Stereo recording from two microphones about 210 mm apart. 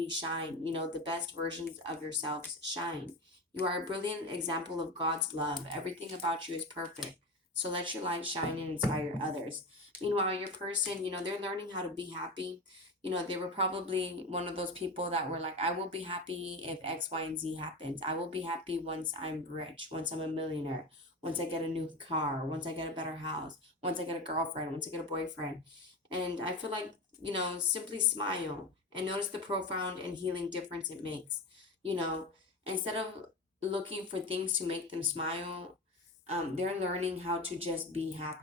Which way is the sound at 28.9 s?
20° right (ahead or behind).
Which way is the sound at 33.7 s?
25° right (ahead or behind).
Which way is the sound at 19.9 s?
25° right (ahead or behind).